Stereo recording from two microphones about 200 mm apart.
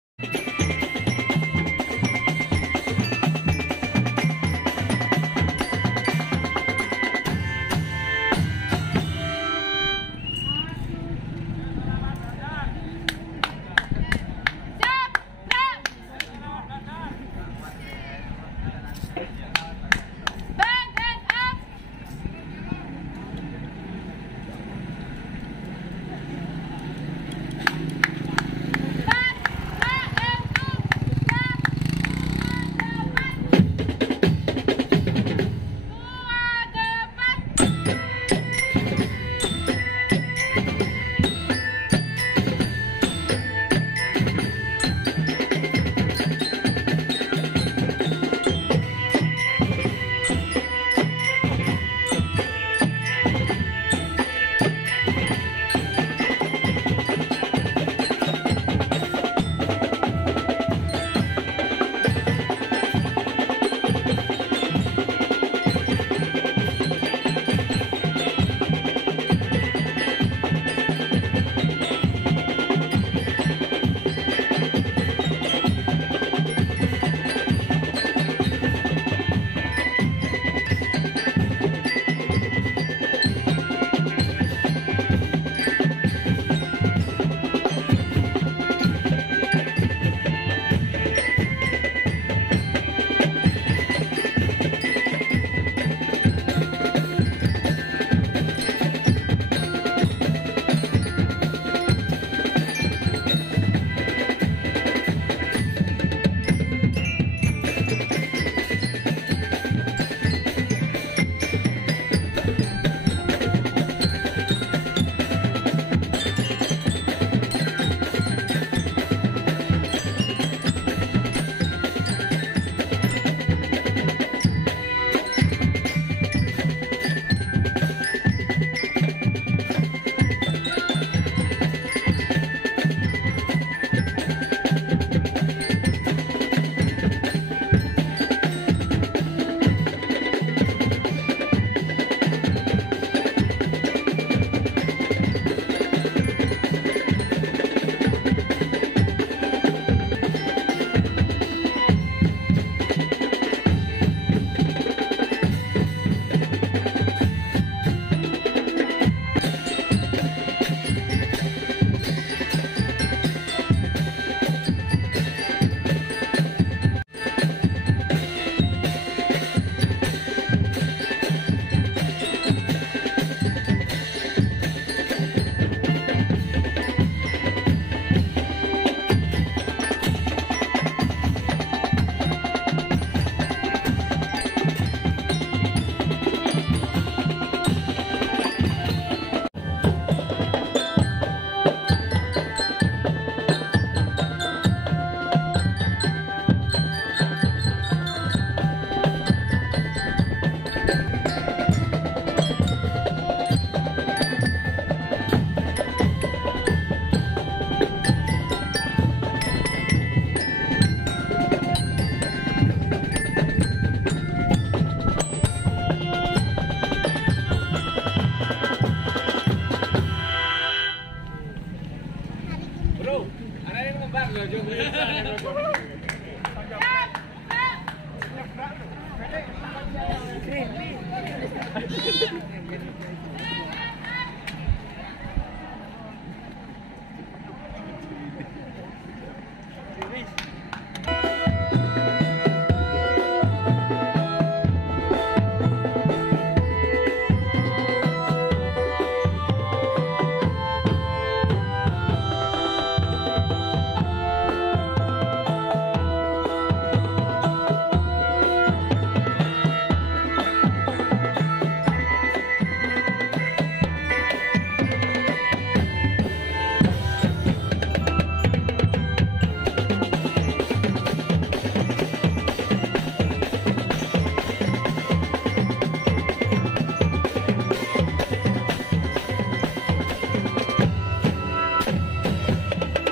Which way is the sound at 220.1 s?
5° right (ahead or behind).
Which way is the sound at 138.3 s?
50° right (ahead or behind).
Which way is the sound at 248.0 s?
10° right (ahead or behind).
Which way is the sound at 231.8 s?
10° left (ahead or behind).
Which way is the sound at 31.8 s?
25° left (ahead or behind).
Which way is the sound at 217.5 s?
5° right (ahead or behind).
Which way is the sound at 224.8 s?
30° left (ahead or behind).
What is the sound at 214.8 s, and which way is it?
Music, 20° left (ahead or behind).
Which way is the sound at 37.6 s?
55° right (ahead or behind).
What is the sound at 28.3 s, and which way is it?
Run, centre (ahead or behind).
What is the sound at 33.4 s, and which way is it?
Music, 50° right (ahead or behind).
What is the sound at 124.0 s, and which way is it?
Music, 50° right (ahead or behind).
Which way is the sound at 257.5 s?
30° right (ahead or behind).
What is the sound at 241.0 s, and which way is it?
Music, 45° right (ahead or behind).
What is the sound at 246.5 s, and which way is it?
Music, 55° right (ahead or behind).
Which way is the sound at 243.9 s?
10° right (ahead or behind).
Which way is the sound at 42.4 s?
50° right (ahead or behind).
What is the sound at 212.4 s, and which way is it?
Percussion, 50° left (ahead or behind).